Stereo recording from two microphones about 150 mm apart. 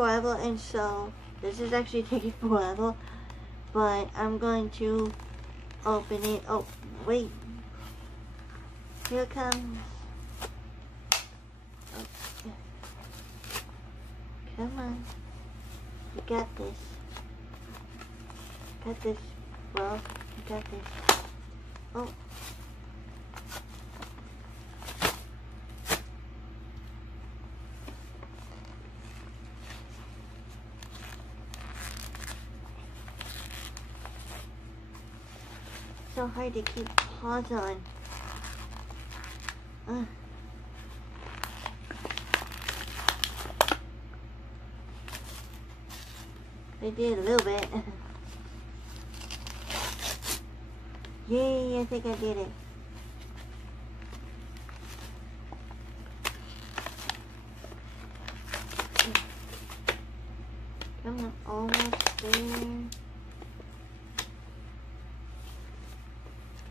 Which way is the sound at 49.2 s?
5° right (ahead or behind).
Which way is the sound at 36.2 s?
10° left (ahead or behind).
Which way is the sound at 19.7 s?
10° left (ahead or behind).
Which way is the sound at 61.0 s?
Centre (ahead or behind).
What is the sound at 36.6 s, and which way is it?
Speech, 20° left (ahead or behind).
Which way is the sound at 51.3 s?
5° left (ahead or behind).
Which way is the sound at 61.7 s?
15° left (ahead or behind).